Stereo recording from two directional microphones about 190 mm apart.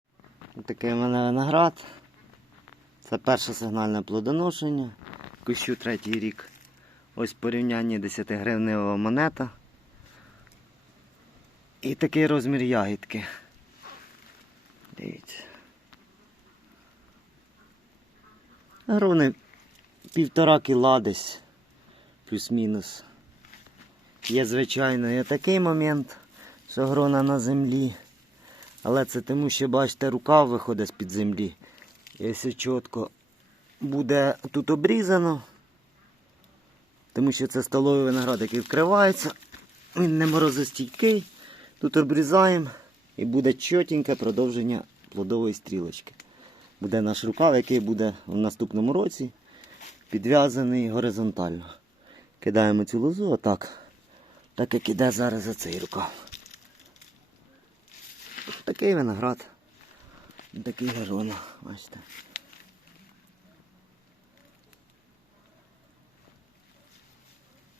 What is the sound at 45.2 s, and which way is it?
Speech, 20° right (ahead or behind).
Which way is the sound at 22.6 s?
25° right (ahead or behind).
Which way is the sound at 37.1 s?
20° right (ahead or behind).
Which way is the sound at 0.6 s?
20° right (ahead or behind).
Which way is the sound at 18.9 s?
20° right (ahead or behind).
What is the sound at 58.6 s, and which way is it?
Speech, 25° right (ahead or behind).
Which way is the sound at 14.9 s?
10° right (ahead or behind).